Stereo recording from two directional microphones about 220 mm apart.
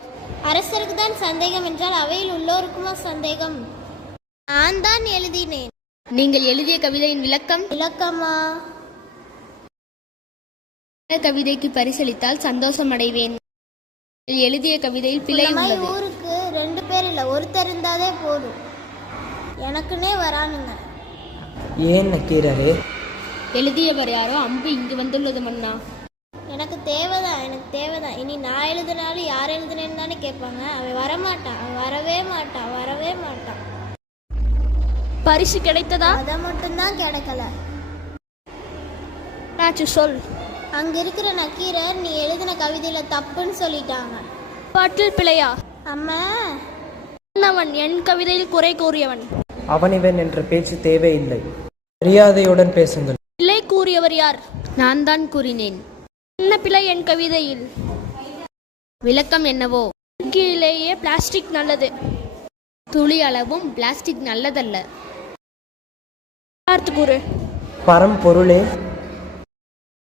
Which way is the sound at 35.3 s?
50° left (ahead or behind).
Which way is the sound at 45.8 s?
15° left (ahead or behind).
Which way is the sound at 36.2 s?
10° left (ahead or behind).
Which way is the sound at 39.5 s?
35° left (ahead or behind).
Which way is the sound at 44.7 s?
50° left (ahead or behind).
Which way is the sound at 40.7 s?
15° left (ahead or behind).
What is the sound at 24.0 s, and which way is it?
A woman's voice, 25° left (ahead or behind).